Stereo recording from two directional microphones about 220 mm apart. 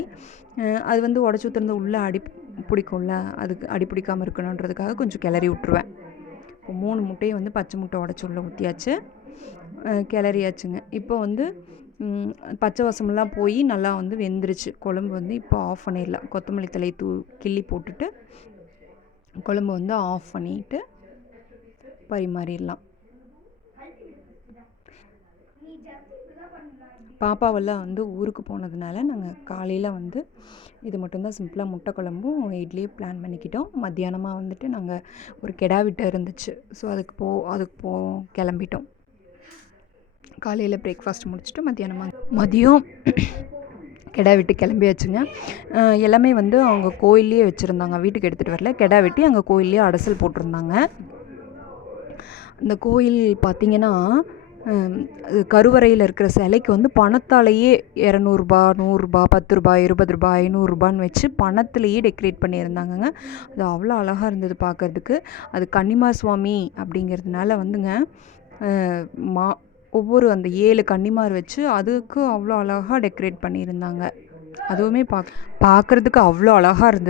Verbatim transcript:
அது வந்து உடச்சி ஊற்றுறது உள்ளே அடி பிடிக்கும்ல, அதுக்கு அடி பிடிக்காமல் இருக்கணுன்றதுக்காக கொஞ்சம் கிளறி விட்ருவேன். இப்போ மூணு முட்டையை வந்து பச்சை முட்டை உடச்சி உள்ளே ஊற்றியாச்சு, கிளறியாச்சுங்க. இப்போ வந்து பச்சை வாசமெல்லாம் போய் நல்லா வந்து வெந்துருச்சு குழம்பு வந்து. இப்போ ஆஃப் பண்ணிடலாம். கொத்தமல்லி தழையை தூ கிள்ளி போட்டுட்டு குழம்பு வந்து ஆஃப் பண்ணிவிட்டு பரிமாறிடலாம். பாப்பாவெல்லாம் வந்து ஊருக்கு போனதுனால நாங்கள் காலையில் வந்து இது மட்டும்தான் சிம்பிளாக முட்டை குழம்பும் இட்லியும் பிளான் பண்ணிக்கிட்டோம். மத்தியானமாக வந்துட்டு நாங்கள் ஒரு கெடா விட்டு இருந்துச்சு, ஸோ அதுக்கு போ அதுக்கு போ கிளம்பிட்டோம். காலையில் பிரேக்ஃபாஸ்ட் முடிச்சுட்டு மத்தியானமாக மதியம் கெடா வெட்டி கிளம்பியாச்சுங்க. எல்லாமே வந்து அவங்க கோயிலே வச்சுருந்தாங்க, வீட்டுக்கு எடுத்துகிட்டு வரல. கெடா வெட்டி அங்கே கோயிலே அடசல் போட்டிருந்தாங்க. இந்த கோயில் பார்த்திங்கன்னா கருவறையில் இருக்கிற சிலைக்கு வந்து பணத்தாலேயே இரநூறுபா நூறுரூபா பத்து ரூபா இருபது ரூபா ஐநூறுரூபான்னு வச்சு பணத்துலேயே டெக்கரேட் பண்ணியிருந்தாங்கங்க. அது அவ்வளோ அழகாக இருந்தது பார்க்குறதுக்கு. அது கன்னிமார் சுவாமி அப்படிங்கிறதுனால வந்துங்க மா ஒவ்வொரு அந்த ஏழு கன்னிமார் வச்சு அதுக்கு அவ்வளோ அழகாக டெக்கரேட் பண்ணியிருந்தாங்க. அதுவுமே பார்க்க பார்க்குறதுக்கு அவ்வளோ அழகாக இருந்தது.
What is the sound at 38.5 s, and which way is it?
A woman's voice, 40° left (ahead or behind).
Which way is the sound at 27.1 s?
30° left (ahead or behind).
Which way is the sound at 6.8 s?
30° left (ahead or behind).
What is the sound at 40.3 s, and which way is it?
A woman's voice, 40° left (ahead or behind).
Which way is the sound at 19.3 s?
35° left (ahead or behind).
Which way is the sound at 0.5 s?
40° left (ahead or behind).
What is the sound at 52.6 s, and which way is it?
A woman's voice, 45° left (ahead or behind).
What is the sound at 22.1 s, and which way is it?
Speech, 30° left (ahead or behind).